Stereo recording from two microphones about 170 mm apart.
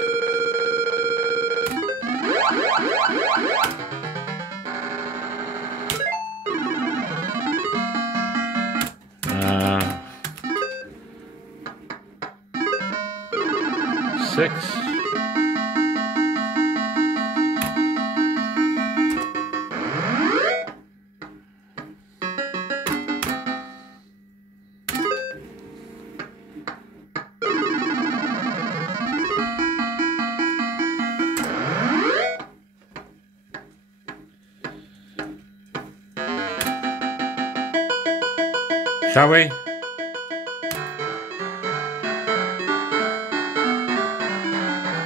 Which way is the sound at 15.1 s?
10° right (ahead or behind).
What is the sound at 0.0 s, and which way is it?
Music, 15° right (ahead or behind).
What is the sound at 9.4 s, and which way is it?
Music, 10° left (ahead or behind).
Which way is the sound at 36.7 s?
15° right (ahead or behind).